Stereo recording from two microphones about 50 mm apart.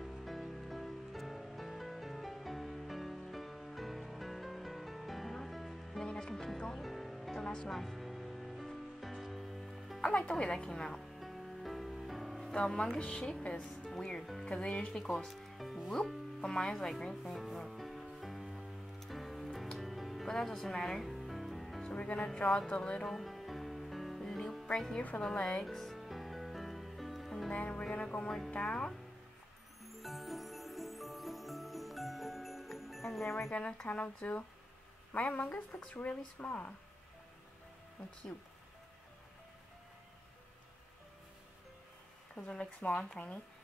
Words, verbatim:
And then you guys can keep going the last line. I like the way that came out. The Among Us shape is weird because it usually goes whoop, but mine's like ring, ring, ring. But that doesn't matter. So we're gonna draw the little loop right here for the legs, and then we're gonna go more down, and then we're gonna kind of do. My Among Us looks really small and cute. Because they're like small and tiny.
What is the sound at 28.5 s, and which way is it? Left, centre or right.
Speech, centre.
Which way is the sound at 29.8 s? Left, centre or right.
Centre.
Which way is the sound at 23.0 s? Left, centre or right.
Centre.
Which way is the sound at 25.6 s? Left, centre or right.
Centre.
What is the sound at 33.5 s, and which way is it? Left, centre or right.
Music, left.